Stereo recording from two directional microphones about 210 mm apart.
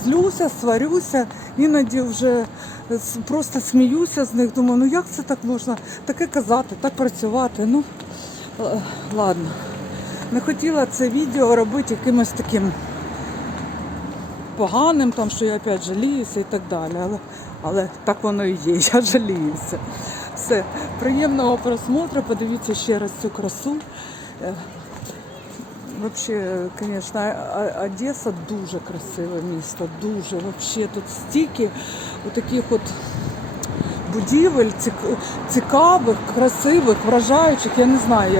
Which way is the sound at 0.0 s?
20° left (ahead or behind).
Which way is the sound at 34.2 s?
15° left (ahead or behind).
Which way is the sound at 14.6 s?
25° left (ahead or behind).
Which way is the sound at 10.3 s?
10° left (ahead or behind).